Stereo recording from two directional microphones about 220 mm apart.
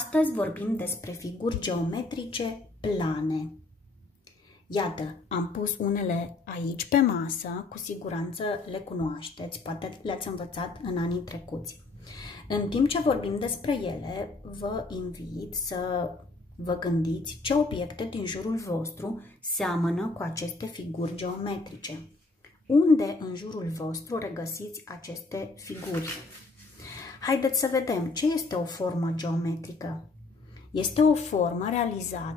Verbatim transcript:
Astăzi vorbim despre figuri geometrice plane. Iată, am pus unele aici pe masă, cu siguranță le cunoașteți, poate le-ați învățat în anii trecuți. În timp ce vorbim despre ele, vă invit să vă gândiți ce obiecte din jurul vostru seamănă cu aceste figuri geometrice. Unde în jurul vostru regăsiți aceste figuri? Haideți să vedem ce este o formă geometrică. Este o formă realizată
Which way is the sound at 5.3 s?
35° left (ahead or behind).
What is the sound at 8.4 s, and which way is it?
Speech, 25° left (ahead or behind).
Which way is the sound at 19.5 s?
Centre (ahead or behind).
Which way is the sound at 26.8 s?
15° left (ahead or behind).